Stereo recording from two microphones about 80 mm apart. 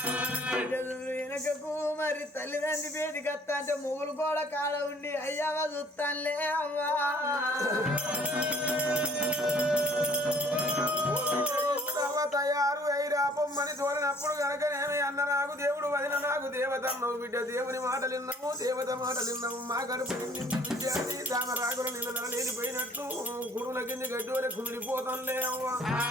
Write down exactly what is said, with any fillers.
వెనకకు మరి తల్లిదండ్రి పేరు కత్తా అంటే మొగులు కూడా కాడ ఉండి అయ్యావా చూస్తానులే అవ్వా తయారు అయిరా పొమ్మని తోలినప్పుడు కనుక నేను అన్న నాకు దేవుడు వదిన నాకు దేవత అన్నావు బిడ్డ దేవుని మాటలు విన్నాము దేవత మాటలు విన్నాము మా కడుపు విద్యార్థి తామ రాకుల నిలదల లేనిపోయినట్లు గురువుల కింద గడ్డోలే కుమిడిపోతాంలే అవ్వ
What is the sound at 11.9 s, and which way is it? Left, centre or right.
Music, right.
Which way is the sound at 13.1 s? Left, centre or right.
Right.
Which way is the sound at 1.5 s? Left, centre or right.
Left.